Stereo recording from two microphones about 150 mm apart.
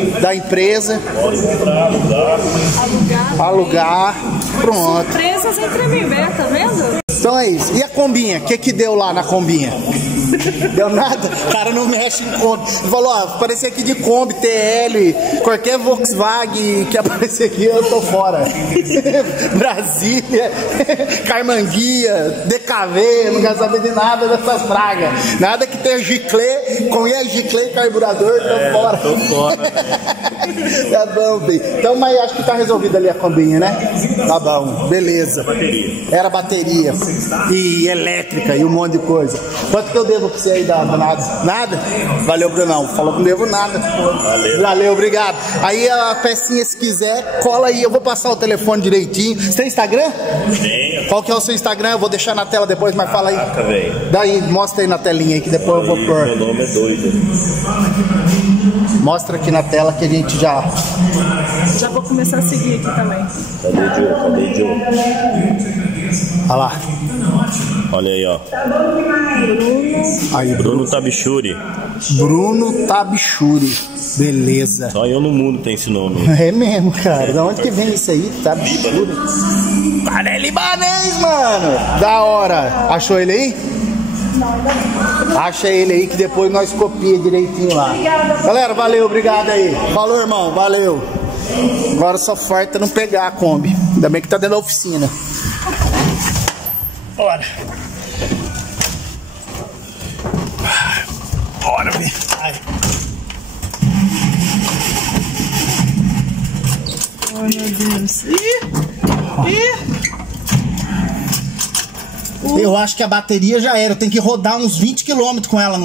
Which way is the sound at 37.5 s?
15° right (ahead or behind).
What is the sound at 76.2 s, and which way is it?
Speech, centre (ahead or behind).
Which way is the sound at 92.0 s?
25° right (ahead or behind).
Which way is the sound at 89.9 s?
30° right (ahead or behind).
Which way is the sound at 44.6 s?
5° right (ahead or behind).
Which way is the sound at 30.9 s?
20° right (ahead or behind).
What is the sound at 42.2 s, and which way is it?
A man's voice, 10° right (ahead or behind).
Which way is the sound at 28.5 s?
Centre (ahead or behind).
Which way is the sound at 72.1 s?
10° left (ahead or behind).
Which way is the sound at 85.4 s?
5° right (ahead or behind).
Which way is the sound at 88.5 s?
Centre (ahead or behind).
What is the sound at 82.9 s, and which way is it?
Speech, 5° left (ahead or behind).